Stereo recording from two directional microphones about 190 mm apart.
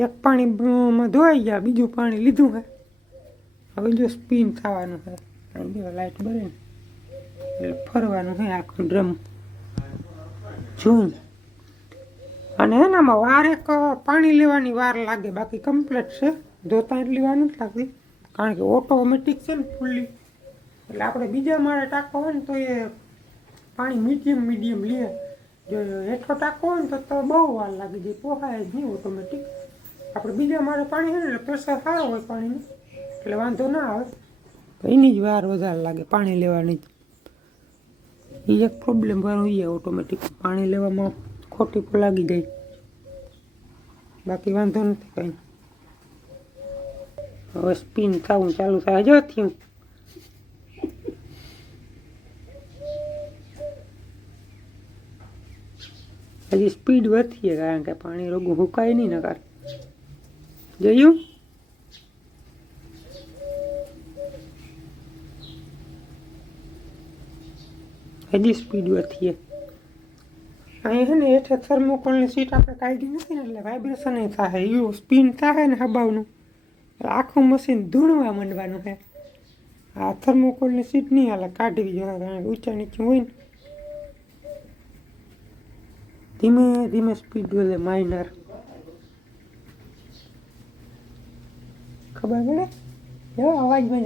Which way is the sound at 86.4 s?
Centre (ahead or behind).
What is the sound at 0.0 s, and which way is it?
A woman's voice, centre (ahead or behind).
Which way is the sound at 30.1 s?
10° left (ahead or behind).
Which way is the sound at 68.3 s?
Centre (ahead or behind).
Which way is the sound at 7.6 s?
5° right (ahead or behind).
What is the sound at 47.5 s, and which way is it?
Speech, 5° left (ahead or behind).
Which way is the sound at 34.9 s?
25° right (ahead or behind).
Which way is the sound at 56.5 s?
Centre (ahead or behind).